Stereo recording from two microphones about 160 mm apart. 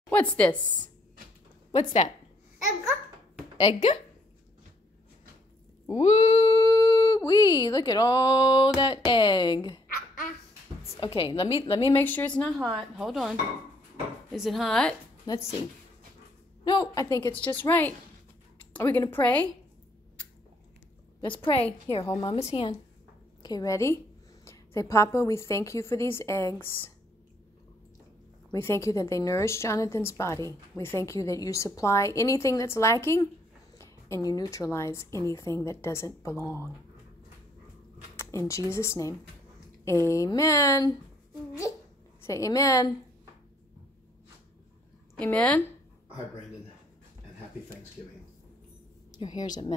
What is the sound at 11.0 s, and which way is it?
A woman's voice, 35° left (ahead or behind).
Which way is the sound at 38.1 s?
15° left (ahead or behind).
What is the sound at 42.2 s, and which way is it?
Speech, 20° left (ahead or behind).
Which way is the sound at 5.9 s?
45° left (ahead or behind).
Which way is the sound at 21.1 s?
30° left (ahead or behind).